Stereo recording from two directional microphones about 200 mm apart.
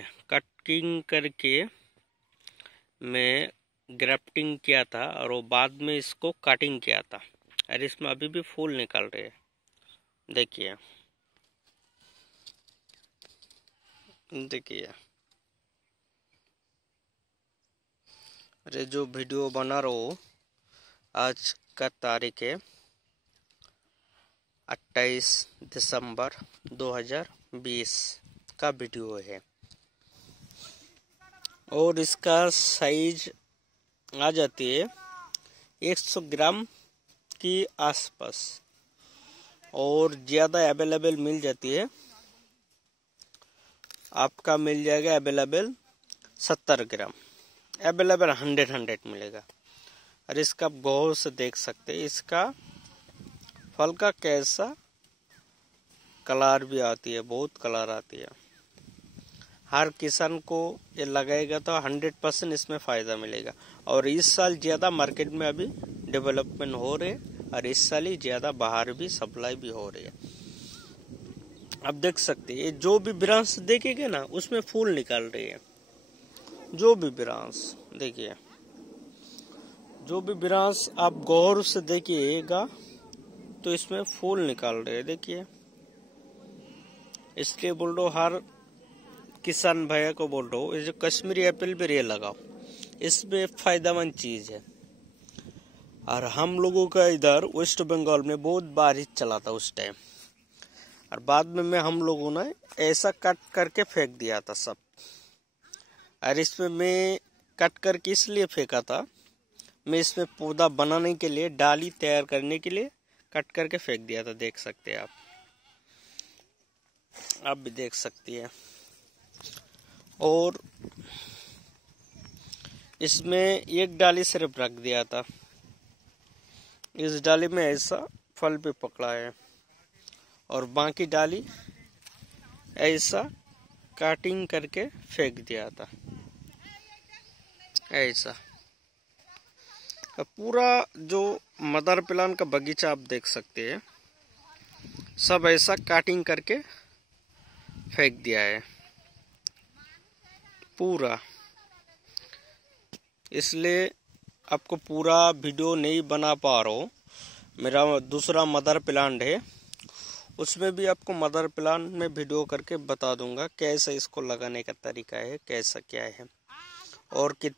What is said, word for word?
Cutting करके मैं grafting किया था और वो बाद में इसको कटिंग किया था और इसमें अभी भी फूल निकल रहे हैं। देखिए देखिए अरे जो वीडियो बना रहा हूँ आज का तारीख है अट्ठाईस दिसंबर दो हज़ार बीस का वीडियो है और इसका साइज आ जाती है एक सौ ग्राम की आसपास और ज़्यादा अवेलेबल मिल जाती है। आपका मिल जाएगा अवेलेबल सत्तर ग्राम, अवेलेबल हंड्रेड हंड्रेड मिलेगा। और इसका गौर से देख सकते हैं, इसका फल का कैसा कलर भी आती है, बहुत कलर आती है। हर किसान को ये लगाएगा तो हंड्रेड परसेंट इसमें फ़ायदा मिलेगा। और इस साल ज़्यादा मार्केट में अभी डेवलपमेंट हो रहे और इस साल ही ज़्यादा बाहर भी सप्लाई भी हो रही है। अब देख सकते हैं जो भी ब्रांच देखेंगे ना उसमें फूल निकाल रही है। जो भी ब्रांच देखिए, जो भी ब्रांच आप गौर से देखिएगा तो इसमें फूल निकाल रहे हैं। देखिए इसलिए बोल रहा हूँ, हर किसान भैया को बोल रहा हूँ, ये जो कश्मीरी एप्पल भी ये लगाओ, इसमें फायदेमंद चीज है। और हम लोगों का इधर वेस्ट बंगाल में बहुत बारिश चला था उस टाइम, और बाद में मैं हम लोगों ने ऐसा कट करके फेंक दिया था सब। और इसमें मैं कट करके इसलिए फेंका था, मैं इसमें पौधा बनाने के लिए, डाली तैयार करने के लिए कट करके फेंक दिया था। देख सकते हैं आप, आप भी देख सकती है। और इसमें एक डाली सिर्फ रख दिया था, इस डाली में ऐसा फल भी पकड़ा है और बाकी डाली ऐसा कटिंग करके फेंक दिया था ऐसा। पूरा जो मदर प्लांट का बगीचा आप देख सकते हैं, सब ऐसा कटिंग करके फेंक दिया है पूरा। इसलिए आपको पूरा वीडियो नहीं बना पा रहा हूँ। मेरा दूसरा मदर प्लांट है, उसमें भी आपको मदर प्लांट में वीडियो करके बता दूंगा कैसे इसको लगाने का तरीका है, कैसा क्या है और कित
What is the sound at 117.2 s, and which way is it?
Speech, 5° left (ahead or behind).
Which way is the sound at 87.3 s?
5° left (ahead or behind).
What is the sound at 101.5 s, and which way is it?
Speech, 15° left (ahead or behind).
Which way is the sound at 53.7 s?
5° left (ahead or behind).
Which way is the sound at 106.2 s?
Centre (ahead or behind).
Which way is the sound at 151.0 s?
5° right (ahead or behind).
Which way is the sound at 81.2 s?
25° left (ahead or behind).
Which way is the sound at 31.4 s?
5° left (ahead or behind).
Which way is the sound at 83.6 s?
10° left (ahead or behind).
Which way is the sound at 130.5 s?
Centre (ahead or behind).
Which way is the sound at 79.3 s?
20° left (ahead or behind).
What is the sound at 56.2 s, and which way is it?
A man's voice, 5° left (ahead or behind).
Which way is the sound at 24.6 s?
10° left (ahead or behind).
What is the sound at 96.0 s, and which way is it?
A man's voice, 15° right (ahead or behind).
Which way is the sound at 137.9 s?
5° left (ahead or behind).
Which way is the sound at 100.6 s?
15° left (ahead or behind).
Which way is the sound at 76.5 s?
15° left (ahead or behind).